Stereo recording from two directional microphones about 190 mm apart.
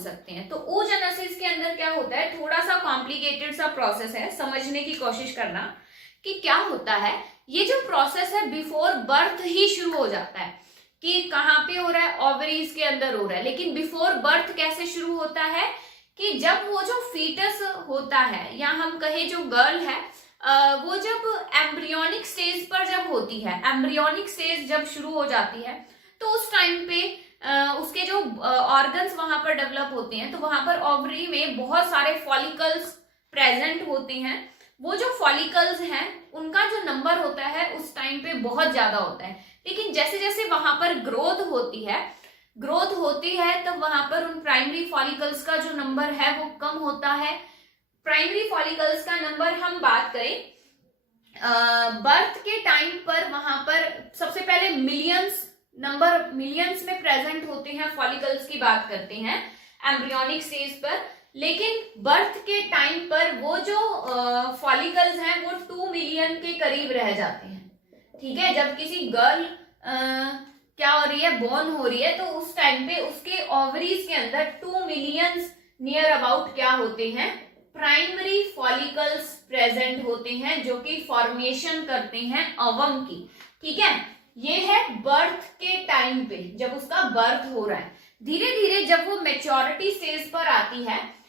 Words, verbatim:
सकते हैं। तो oogenesis के अंदर क्या होता है, थोड़ा सा कॉम्प्लिकेटेड सा प्रोसेस है, समझने की कोशिश करना कि क्या होता है। ये जो प्रोसेस है बिफोर बर्थ ही शुरू हो जाता है कि कहाँ पे हो रहा है, ओवरीज के अंदर हो रहा है। लेकिन बिफोर बर्थ कैसे शुरू होता है कि जब वो जो फीटस होता है या हम कहे जो गर्ल है वो जब एम्ब्रियोनिक स्टेज पर जब होती है, एम्ब्रियोनिक स्टेज जब शुरू हो जाती है तो उस टाइम पे उसके जो ऑर्गन्स वहां पर डेवलप होते हैं, तो वहां पर ओवरी में बहुत सारे फॉलिकल्स प्रेजेंट होते हैं। वो जो फॉलिकल्स हैं उनका जो नंबर होता है उस टाइम पे बहुत ज्यादा होता है। लेकिन जैसे जैसे वहां पर ग्रोथ होती है ग्रोथ होती है तब वहां पर उन प्राइमरी फॉलिकल्स का जो नंबर है वो कम होता है। प्राइमरी फॉलिकल्स का नंबर हम बात करें बर्थ के टाइम पर, वहां पर सबसे पहले मिलियंस नंबर मिलियंस में प्रेजेंट होते हैं, फॉलिकल्स की बात करते हैं एम्ब्रियोनिक स्टेज पर। लेकिन बर्थ के टाइम पर वो जो फॉलिकल्स हैं वो टू मिलियन के करीब रह जाते हैं, ठीक है। जब किसी गर्ल क्या हो रही है, बोर्न हो रही है, तो उस टाइम पे उसके ओवरीज के अंदर टू मिलियन नियर अबाउट क्या होते हैं, प्राइमरी फॉलिकल्स प्रेजेंट होते हैं जो कि फॉर्मेशन करते हैं ओवम की, ठीक है। ये है बर्थ के टाइम पे जब उसका बर्थ हो रहा है। धीरे धीरे जब वो मैच्योरिटी स्टेज पर आती है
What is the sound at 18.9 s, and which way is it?
A woman's voice, centre (ahead or behind).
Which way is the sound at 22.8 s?
Centre (ahead or behind).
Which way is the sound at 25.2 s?
Centre (ahead or behind).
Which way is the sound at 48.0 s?
Centre (ahead or behind).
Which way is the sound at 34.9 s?
Centre (ahead or behind).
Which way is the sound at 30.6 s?
Centre (ahead or behind).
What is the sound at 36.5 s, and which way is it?
A woman's voice, centre (ahead or behind).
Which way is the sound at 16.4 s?
Centre (ahead or behind).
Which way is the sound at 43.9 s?
Centre (ahead or behind).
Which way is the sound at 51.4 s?
15° right (ahead or behind).